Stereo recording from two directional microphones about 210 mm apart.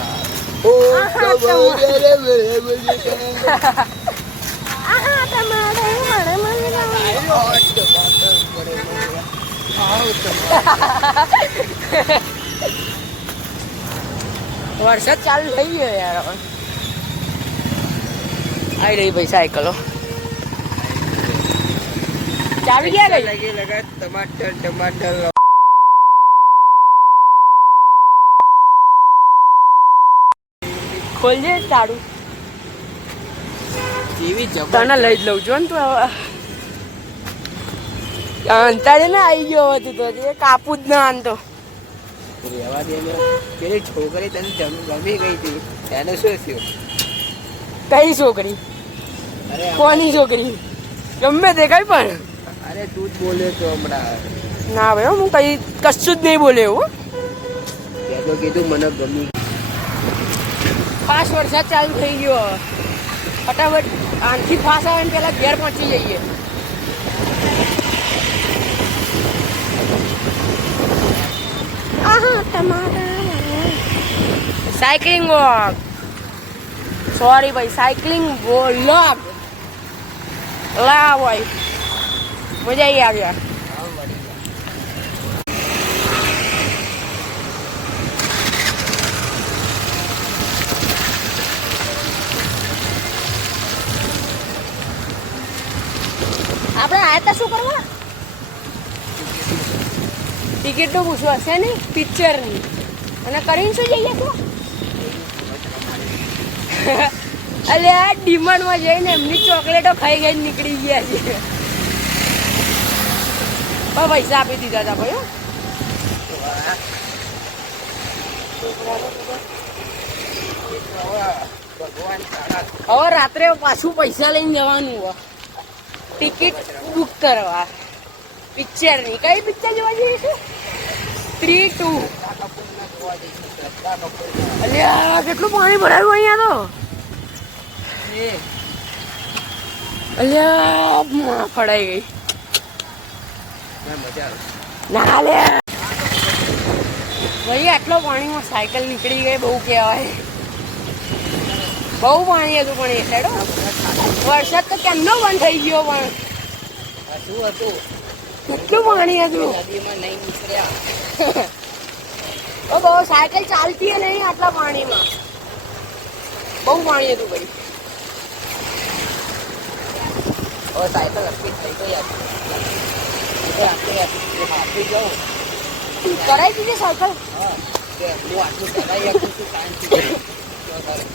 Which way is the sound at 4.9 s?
15° left (ahead or behind).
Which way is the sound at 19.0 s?
15° left (ahead or behind).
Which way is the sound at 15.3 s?
15° left (ahead or behind).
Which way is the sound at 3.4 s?
15° left (ahead or behind).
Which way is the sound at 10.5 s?
15° left (ahead or behind).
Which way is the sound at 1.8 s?
20° right (ahead or behind).